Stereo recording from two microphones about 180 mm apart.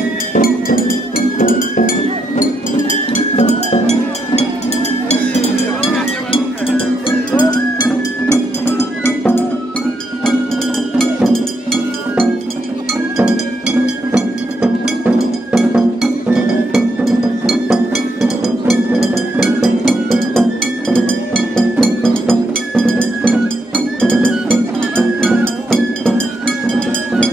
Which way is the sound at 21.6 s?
5° left (ahead or behind).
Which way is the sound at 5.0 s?
35° left (ahead or behind).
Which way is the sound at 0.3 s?
55° left (ahead or behind).